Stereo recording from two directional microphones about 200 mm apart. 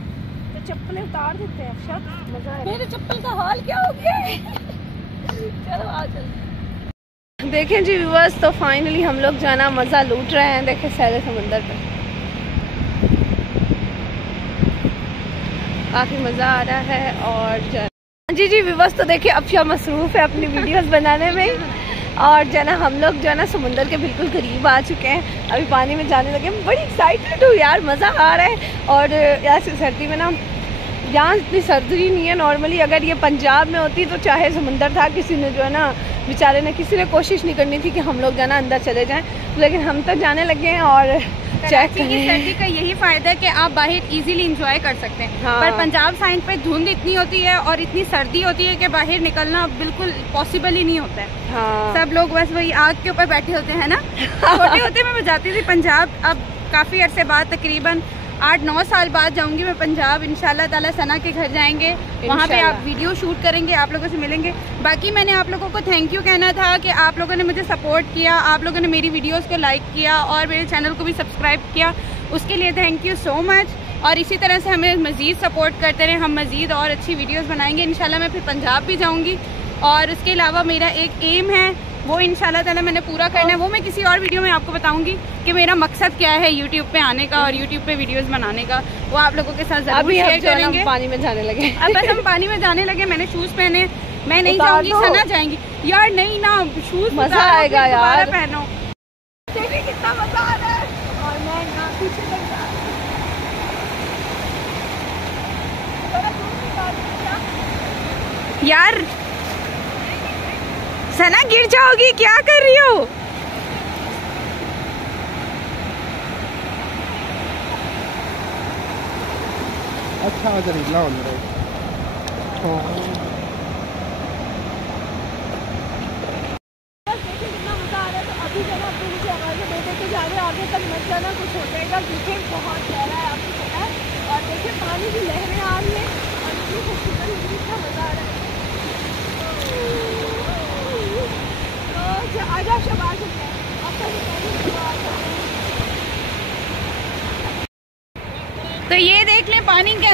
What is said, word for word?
तो चप्पलें उतार देते हैं। अच्छा मजा है। मेरे चप्पल का हाल क्या हो गया है? चलो आओ चलो। देखें जी व्यूअर्स, तो फाइनली हम लोग जाना मज़ा लूट रहे हैं। देखें सैर समंदर पर काफ़ी मज़ा आ रहा है। और जी जी व्यूअर्स, तो देखिए अफशा मसरूफ़ है अपनी वीडियोस बनाने में। और जो ना हम लोग जो ना समुंदर के बिल्कुल करीब आ चुके हैं, अभी पानी में जाने लगे। बड़ी एक्साइटेड हूँ यार, मज़ा आ रहा है। और ऐसे सर्दी में ना यहाँ इतनी सर्दी नहीं है नॉर्मली। अगर ये पंजाब में होती तो चाहे समुंदर था, किसी ने जो है ना बेचारे ने किसी ने कोशिश नहीं करनी थी कि हम लोग जाना अंदर चले जाएं, लेकिन हम तो जाने लगे हैं। और चेक की सर्दी का यही फ़ायदा है कि आप बाहर इजीली इंजॉय कर सकते हैं। हाँ। पर पंजाब साइड पे धुंध इतनी होती है और इतनी सर्दी होती है कि बाहर निकलना बिल्कुल पॉसिबल ही नहीं होता है। हाँ। सब लोग बस वही आग के ऊपर बैठे होते हैं ना। छोटे होते मैं जाती थी पंजाब, अब काफ़ी अरसे बाद तकरीबन आठ नौ साल बाद जाऊंगी मैं पंजाब इंशाल्लाह ताला। सना के घर जाएंगे, वहाँ पे आप वीडियो शूट करेंगे, आप लोगों से मिलेंगे। बाकी मैंने आप लोगों को थैंक यू कहना था कि आप लोगों ने मुझे सपोर्ट किया, आप लोगों ने मेरी वीडियोस को लाइक किया और मेरे चैनल को भी सब्सक्राइब किया, उसके लिए थैंक यू सो मच। और इसी तरह से हमें मज़ीद सपोर्ट करते रहें, हम मज़ीद और अच्छी वीडियोज़ बनाएंगे इंशाल्लाह। मैं फिर पंजाब भी जाऊँगी और उसके अलावा मेरा एक एम है, वो इंशाल्लाह ताला मैंने पूरा करना है। वो मैं किसी और वीडियो में आपको बताऊंगी कि मेरा मकसद क्या है यूट्यूब पे आने का और यूट्यूब पे वीडियोस बनाने का। वो आप लोगों के साथ जरूर शेयर करेंगे। पानी में जाने लगे अब बस हम पानी में जाने लगे। मैंने शूज पहने, मैं नहीं जाऊंगी, सना जाएंगी। यार नहीं ना, शूज मजा आएगा यार, पहनो। कितना मजा आ रहा है। और मैं यहाँ पीछे लग जा रही हूँ। यार सना गिर जाओगी, क्या कर रही हो? अच्छा जरीला हो रहा है। कितना मजा आ रहा है। तो अभी जो ना मुझे आवाज़ें दे दे के जा रहे, आगे तक मत जाना, कुछ हो जाएगा। देखिए बहुत गहरा है, आपको पता है। और देखिए पानी की लहरें आ रही है और इतनी खूबसूरत, इतना मजा आ रहा है। आज आप सब आ सकते हैं। तो ये देख लें पानी के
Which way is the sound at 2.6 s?
10° left (ahead or behind).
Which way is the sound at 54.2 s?
Centre (ahead or behind).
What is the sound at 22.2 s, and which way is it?
Speech, centre (ahead or behind).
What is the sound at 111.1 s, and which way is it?
A woman's voice, 15° left (ahead or behind).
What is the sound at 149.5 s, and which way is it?
Speech, 25° right (ahead or behind).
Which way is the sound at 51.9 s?
15° left (ahead or behind).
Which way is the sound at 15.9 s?
Centre (ahead or behind).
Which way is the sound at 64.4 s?
15° left (ahead or behind).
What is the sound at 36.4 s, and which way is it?
A woman's voice, 5° right (ahead or behind).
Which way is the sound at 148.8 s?
5° right (ahead or behind).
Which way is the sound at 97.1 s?
Centre (ahead or behind).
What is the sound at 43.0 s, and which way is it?
Speech, 10° left (ahead or behind).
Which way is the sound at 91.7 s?
10° left (ahead or behind).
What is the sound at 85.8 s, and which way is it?
Speech, 10° left (ahead or behind).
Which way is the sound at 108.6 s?
10° left (ahead or behind).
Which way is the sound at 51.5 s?
Centre (ahead or behind).